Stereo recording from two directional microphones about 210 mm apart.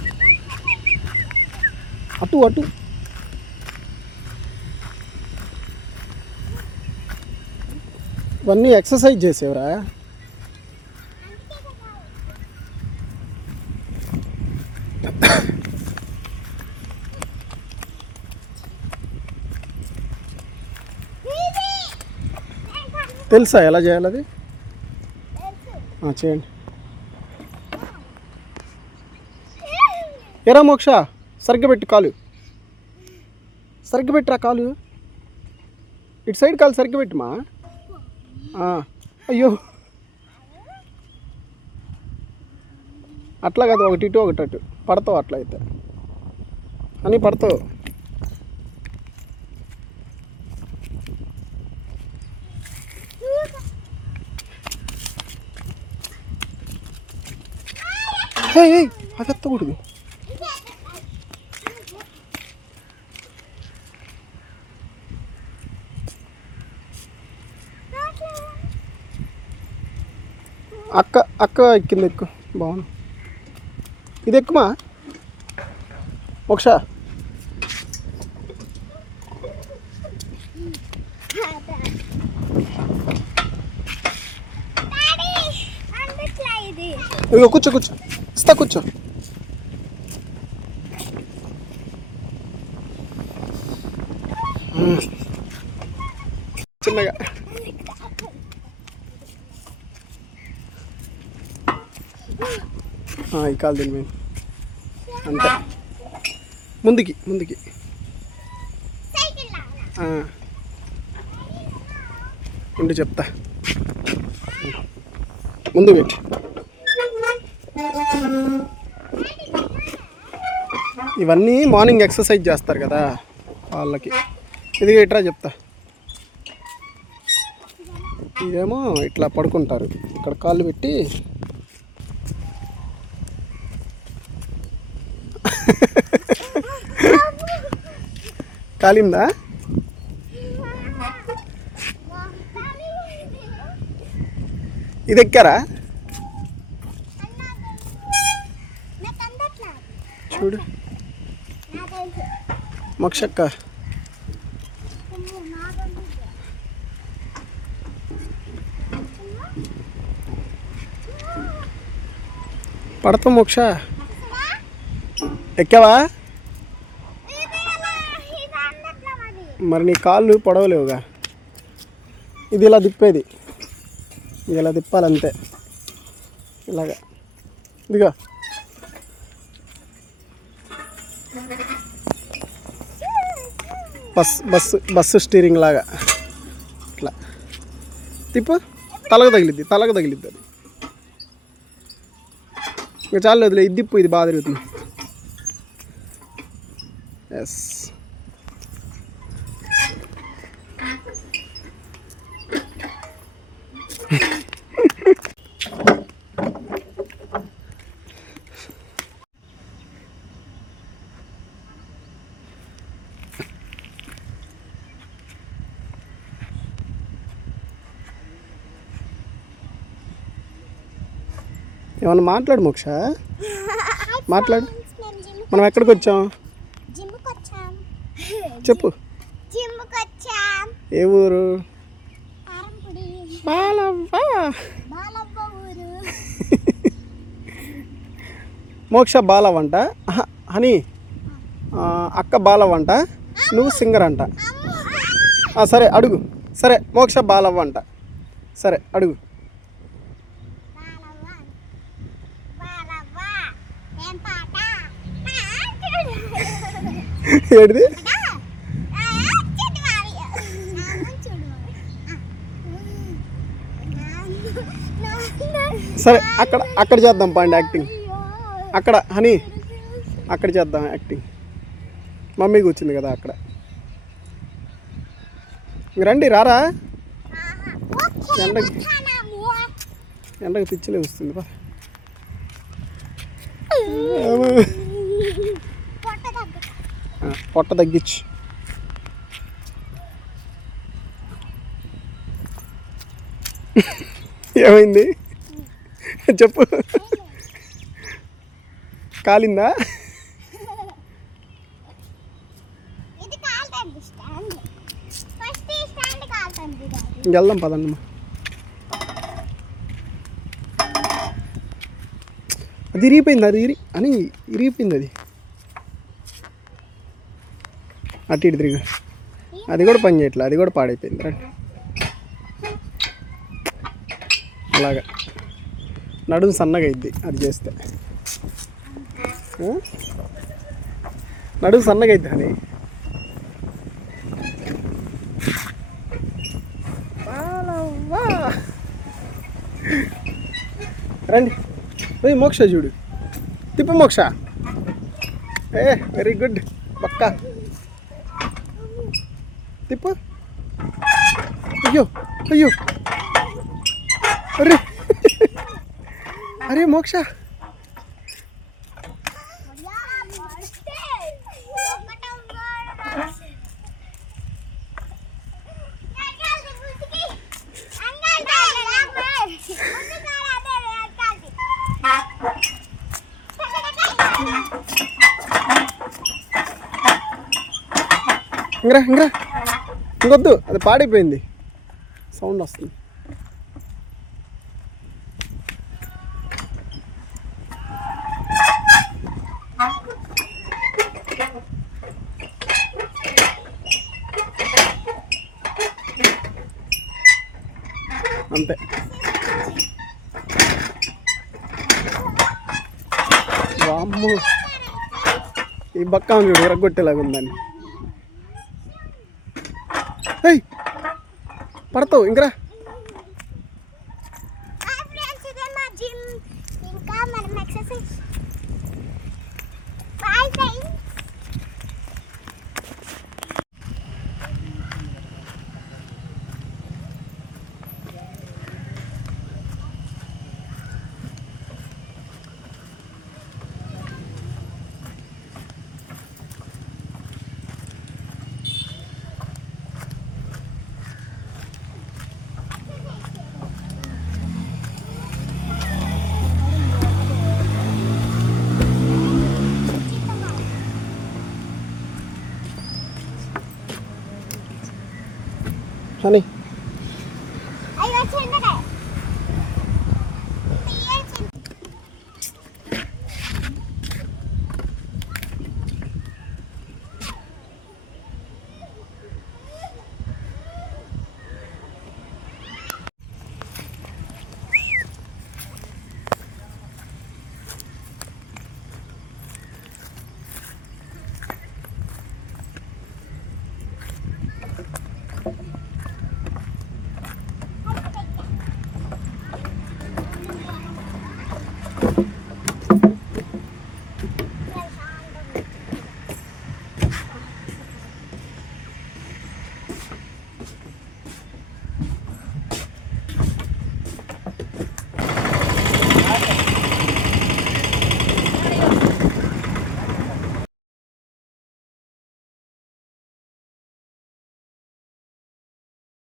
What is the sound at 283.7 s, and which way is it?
Wail, centre (ahead or behind).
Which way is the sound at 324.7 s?
5° right (ahead or behind).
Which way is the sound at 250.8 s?
10° left (ahead or behind).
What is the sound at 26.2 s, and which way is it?
Speech, 20° right (ahead or behind).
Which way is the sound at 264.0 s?
15° left (ahead or behind).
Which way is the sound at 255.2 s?
Centre (ahead or behind).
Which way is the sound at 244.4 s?
15° left (ahead or behind).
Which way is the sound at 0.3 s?
25° right (ahead or behind).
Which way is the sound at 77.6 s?
20° right (ahead or behind).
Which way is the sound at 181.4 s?
45° right (ahead or behind).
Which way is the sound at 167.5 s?
Centre (ahead or behind).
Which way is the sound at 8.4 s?
25° right (ahead or behind).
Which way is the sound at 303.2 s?
15° left (ahead or behind).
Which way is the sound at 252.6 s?
5° right (ahead or behind).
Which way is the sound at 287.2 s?
Centre (ahead or behind).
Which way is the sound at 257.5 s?
15° right (ahead or behind).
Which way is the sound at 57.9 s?
5° right (ahead or behind).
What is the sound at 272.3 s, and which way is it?
Speech, 10° right (ahead or behind).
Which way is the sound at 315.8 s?
5° left (ahead or behind).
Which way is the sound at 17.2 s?
5° right (ahead or behind).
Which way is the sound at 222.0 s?
10° right (ahead or behind).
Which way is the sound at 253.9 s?
10° left (ahead or behind).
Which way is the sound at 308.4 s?
Centre (ahead or behind).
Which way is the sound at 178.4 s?
45° right (ahead or behind).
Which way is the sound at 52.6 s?
10° left (ahead or behind).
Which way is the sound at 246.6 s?
10° right (ahead or behind).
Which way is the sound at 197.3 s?
Centre (ahead or behind).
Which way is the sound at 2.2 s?
25° right (ahead or behind).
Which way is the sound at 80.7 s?
25° right (ahead or behind).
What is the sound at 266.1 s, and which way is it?
Speech, 10° right (ahead or behind).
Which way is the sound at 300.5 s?
5° left (ahead or behind).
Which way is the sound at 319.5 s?
5° right (ahead or behind).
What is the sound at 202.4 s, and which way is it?
Music, 45° right (ahead or behind).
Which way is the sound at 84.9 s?
Centre (ahead or behind).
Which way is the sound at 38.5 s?
10° right (ahead or behind).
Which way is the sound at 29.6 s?
Centre (ahead or behind).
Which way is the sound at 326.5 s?
5° right (ahead or behind).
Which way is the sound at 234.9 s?
20° left (ahead or behind).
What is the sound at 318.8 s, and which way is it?
Speech, 15° left (ahead or behind).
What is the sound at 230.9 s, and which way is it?
Speech, 15° right (ahead or behind).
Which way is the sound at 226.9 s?
20° left (ahead or behind).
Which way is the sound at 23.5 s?
20° right (ahead or behind).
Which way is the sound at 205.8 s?
15° left (ahead or behind).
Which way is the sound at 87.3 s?
15° right (ahead or behind).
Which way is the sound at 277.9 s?
15° left (ahead or behind).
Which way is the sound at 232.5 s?
20° left (ahead or behind).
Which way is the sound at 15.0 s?
20° right (ahead or behind).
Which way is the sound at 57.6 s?
5° left (ahead or behind).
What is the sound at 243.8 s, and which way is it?
Speech, 10° right (ahead or behind).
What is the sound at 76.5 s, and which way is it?
Speech, 5° left (ahead or behind).